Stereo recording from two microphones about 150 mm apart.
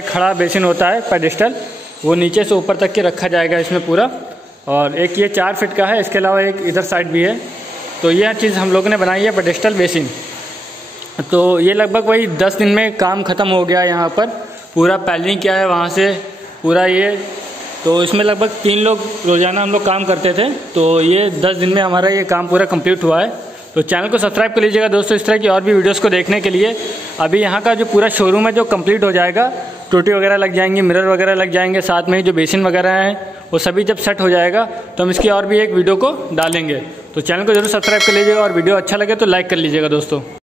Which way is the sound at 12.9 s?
25° right (ahead or behind).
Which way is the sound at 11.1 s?
10° right (ahead or behind).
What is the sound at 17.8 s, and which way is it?
A man's voice, 35° right (ahead or behind).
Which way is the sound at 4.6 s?
15° right (ahead or behind).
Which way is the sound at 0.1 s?
5° right (ahead or behind).